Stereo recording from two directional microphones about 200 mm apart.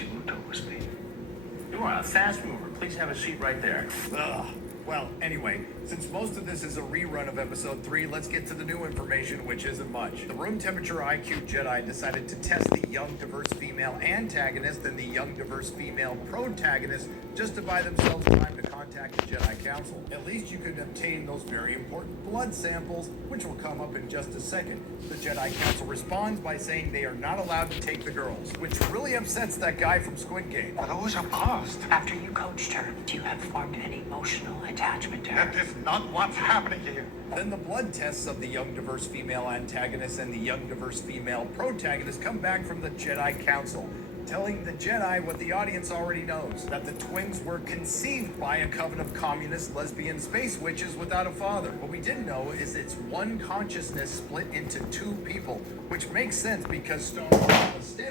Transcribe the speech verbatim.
You are a fast mover. Please have a seat right there. Ugh. Well, anyway, since most of this is a rerun of episode three, let's get to the new information, which isn't much. The room temperature I Q Jedi decided to test the young, diverse female antagonist and the young, diverse female protagonist just to buy themselves time to contact the Jedi Council. At least you could obtain those very important blood samples, which will come up in just a second. The Jedi Council responds by saying they are not allowed to take the girls, which really upsets that guy from Squid Game. Well, that was a past. After you coached her, do you have formed an emotional attachment to her? That is not what's happening here. Then the blood tests of the young, diverse female antagonist and the young, diverse female protagonist come back from the Jedi Council, telling the Jedi what the audience already knows, that the twins were conceived by a coven of communist lesbian space witches without a father. What we didn't know is it's one consciousness split into two people, which makes sense because Stone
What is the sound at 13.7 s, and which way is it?
Speech, 20° right (ahead or behind).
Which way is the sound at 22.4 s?
20° right (ahead or behind).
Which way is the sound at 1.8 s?
25° right (ahead or behind).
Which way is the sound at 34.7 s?
25° right (ahead or behind).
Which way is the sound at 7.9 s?
20° right (ahead or behind).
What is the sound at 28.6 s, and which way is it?
A man's voice, 20° right (ahead or behind).